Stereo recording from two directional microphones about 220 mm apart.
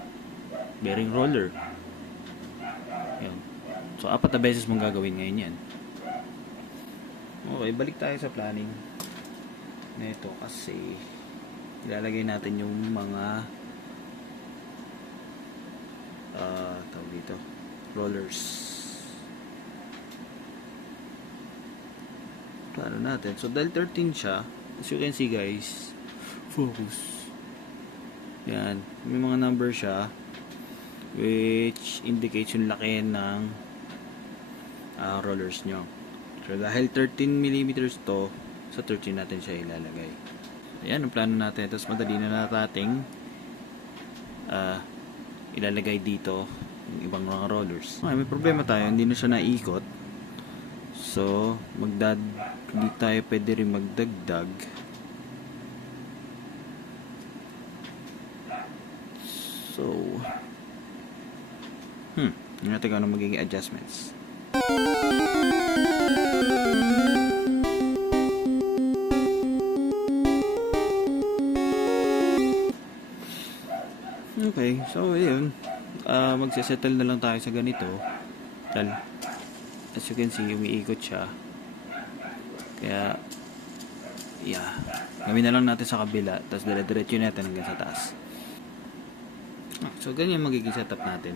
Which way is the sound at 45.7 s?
50° left (ahead or behind).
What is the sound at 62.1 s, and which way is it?
Speech, 50° left (ahead or behind).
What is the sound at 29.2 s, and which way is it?
Speech, 45° left (ahead or behind).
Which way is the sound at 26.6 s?
40° left (ahead or behind).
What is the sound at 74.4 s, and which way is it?
Speech, 45° left (ahead or behind).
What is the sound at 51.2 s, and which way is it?
Speech, 50° left (ahead or behind).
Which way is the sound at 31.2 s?
45° left (ahead or behind).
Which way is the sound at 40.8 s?
50° left (ahead or behind).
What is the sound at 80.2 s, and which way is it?
Speech, 45° left (ahead or behind).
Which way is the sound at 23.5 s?
50° left (ahead or behind).